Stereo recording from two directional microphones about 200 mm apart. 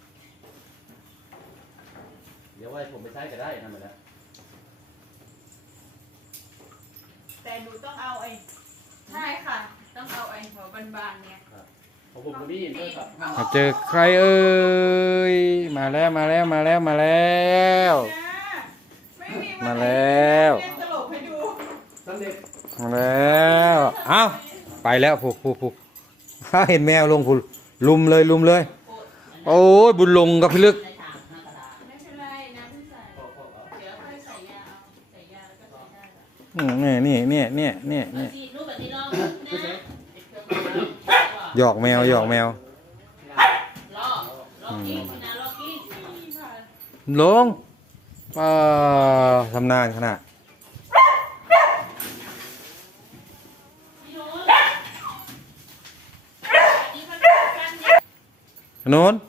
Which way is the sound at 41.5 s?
20° left (ahead or behind).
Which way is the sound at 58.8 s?
10° left (ahead or behind).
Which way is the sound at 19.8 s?
5° left (ahead or behind).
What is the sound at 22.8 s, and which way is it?
Livestock, 15° right (ahead or behind).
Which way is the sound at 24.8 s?
Centre (ahead or behind).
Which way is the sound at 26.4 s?
15° left (ahead or behind).